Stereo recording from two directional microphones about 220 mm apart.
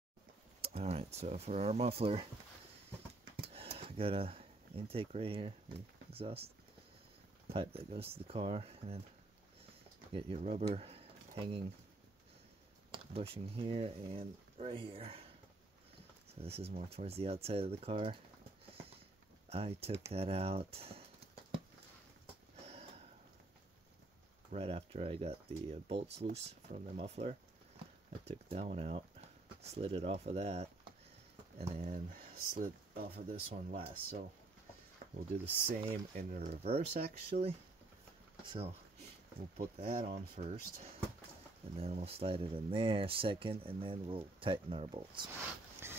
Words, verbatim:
Alright, so for our muffler, I got a intake right here, the exhaust pipe that goes to the car, and then you get your rubber hanging bushing here and right here. So this is more towards the outside of the car. I took that out right after I got the uh, bolts loose from the muffler. I took that one out, slid it off of that, and then slid off of this one last. So we'll do the same in the reverse actually. So we'll put that on first, and then we'll slide it in there second, and then we'll tighten our bolts.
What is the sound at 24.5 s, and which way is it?
Speech, 25° right (ahead or behind).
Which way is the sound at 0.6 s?
30° right (ahead or behind).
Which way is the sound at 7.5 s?
25° right (ahead or behind).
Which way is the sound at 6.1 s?
25° right (ahead or behind).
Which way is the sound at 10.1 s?
25° right (ahead or behind).